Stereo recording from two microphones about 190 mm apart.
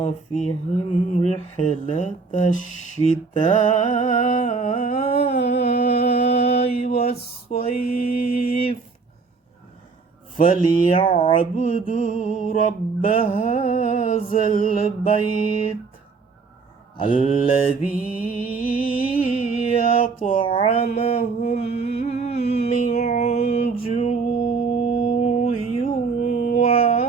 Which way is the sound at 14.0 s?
45° left (ahead or behind).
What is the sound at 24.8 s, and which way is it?
Mantra, 35° left (ahead or behind).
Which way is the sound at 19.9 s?
30° left (ahead or behind).